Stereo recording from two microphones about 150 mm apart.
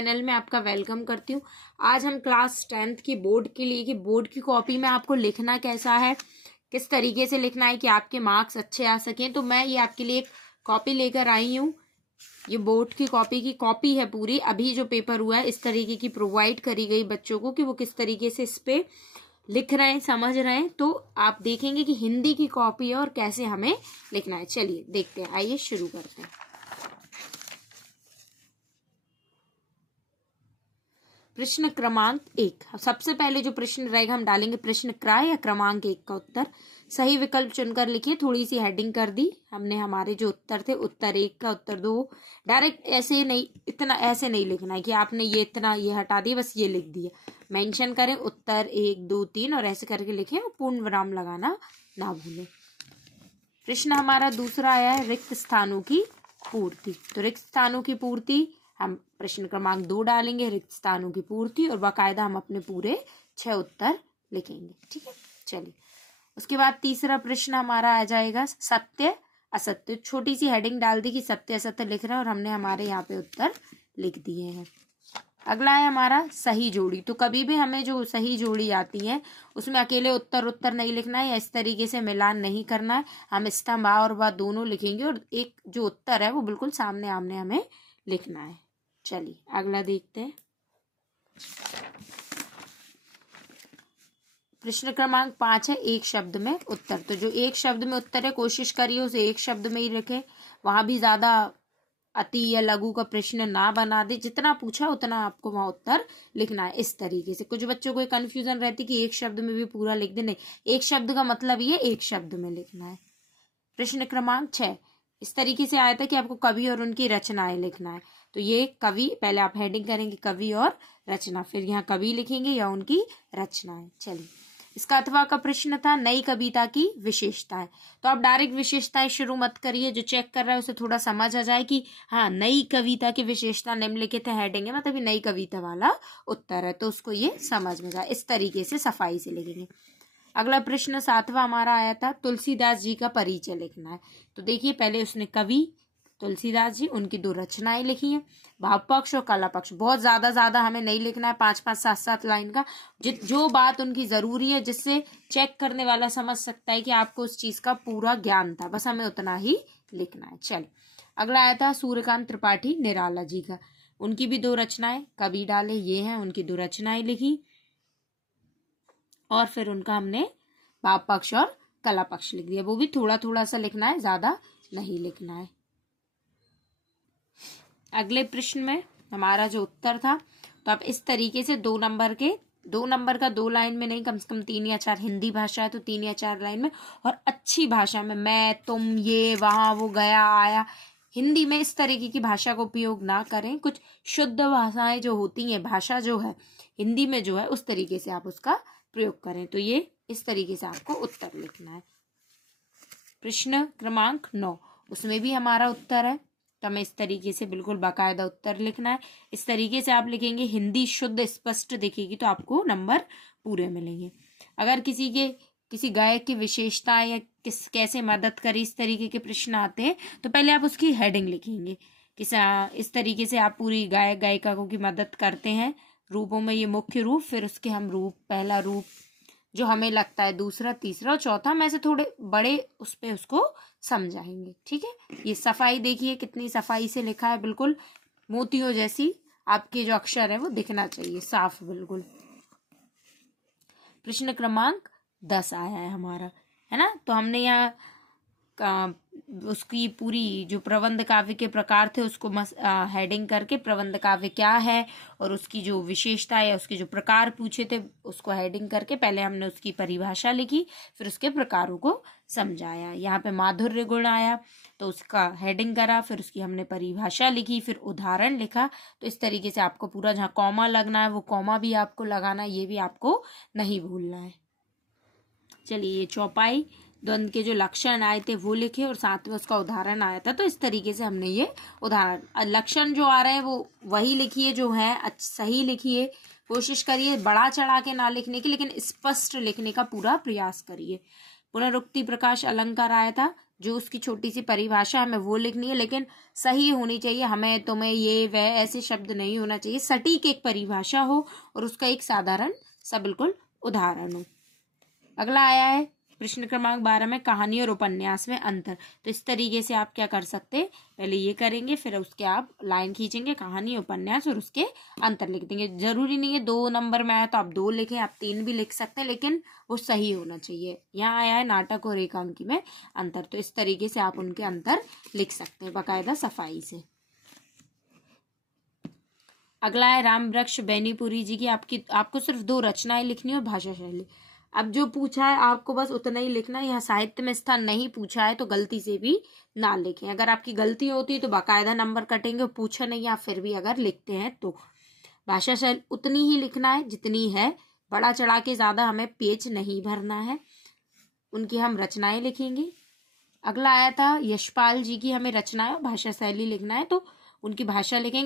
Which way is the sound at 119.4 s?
25° left (ahead or behind).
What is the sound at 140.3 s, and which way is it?
Speech, 15° left (ahead or behind).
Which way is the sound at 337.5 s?
25° left (ahead or behind).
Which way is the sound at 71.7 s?
20° left (ahead or behind).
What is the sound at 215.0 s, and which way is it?
A woman's voice, 40° left (ahead or behind).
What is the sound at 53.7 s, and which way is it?
Speech, 20° left (ahead or behind).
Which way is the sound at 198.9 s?
35° left (ahead or behind).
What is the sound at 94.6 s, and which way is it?
Speech, 20° left (ahead or behind).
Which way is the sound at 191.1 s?
30° left (ahead or behind).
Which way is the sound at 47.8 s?
25° left (ahead or behind).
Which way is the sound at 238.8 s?
20° left (ahead or behind).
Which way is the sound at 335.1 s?
20° left (ahead or behind).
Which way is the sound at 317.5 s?
20° left (ahead or behind).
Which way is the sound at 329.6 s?
40° left (ahead or behind).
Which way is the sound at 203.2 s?
35° left (ahead or behind).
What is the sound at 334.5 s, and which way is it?
Speech, 30° left (ahead or behind).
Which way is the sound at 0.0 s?
30° left (ahead or behind).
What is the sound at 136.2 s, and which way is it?
Speech, 30° left (ahead or behind).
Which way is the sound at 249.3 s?
50° left (ahead or behind).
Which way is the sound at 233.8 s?
25° left (ahead or behind).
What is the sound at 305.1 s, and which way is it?
Speech, 30° left (ahead or behind).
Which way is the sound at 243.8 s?
30° left (ahead or behind).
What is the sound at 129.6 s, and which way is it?
Speech, 30° left (ahead or behind).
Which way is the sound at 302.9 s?
40° left (ahead or behind).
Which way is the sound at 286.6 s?
25° left (ahead or behind).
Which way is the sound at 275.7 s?
45° left (ahead or behind).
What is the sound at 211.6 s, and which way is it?
A woman's voice, 40° left (ahead or behind).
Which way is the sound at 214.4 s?
40° left (ahead or behind).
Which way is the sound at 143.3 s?
20° left (ahead or behind).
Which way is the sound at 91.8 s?
70° left (ahead or behind).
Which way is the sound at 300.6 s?
35° left (ahead or behind).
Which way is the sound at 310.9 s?
40° left (ahead or behind).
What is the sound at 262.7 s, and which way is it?
A woman's voice, 45° left (ahead or behind).